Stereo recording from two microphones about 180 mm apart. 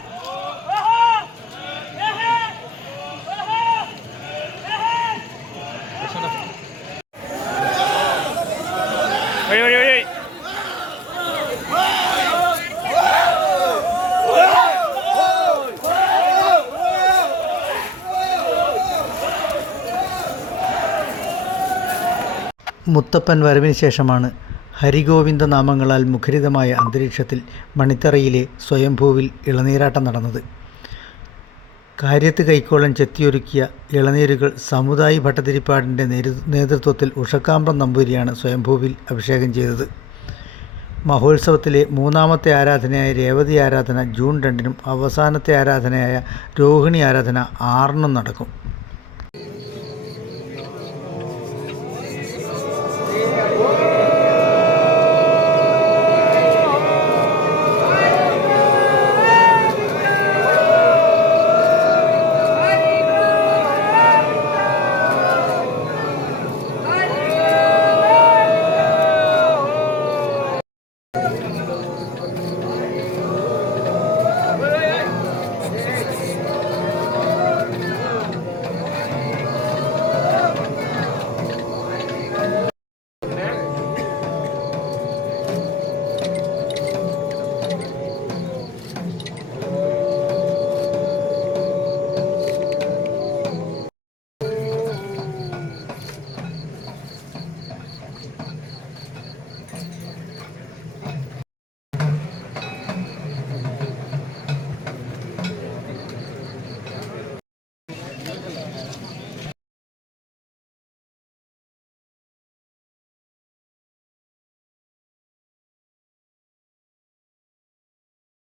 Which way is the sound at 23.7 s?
35° left (ahead or behind).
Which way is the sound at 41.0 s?
30° left (ahead or behind).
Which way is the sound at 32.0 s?
35° left (ahead or behind).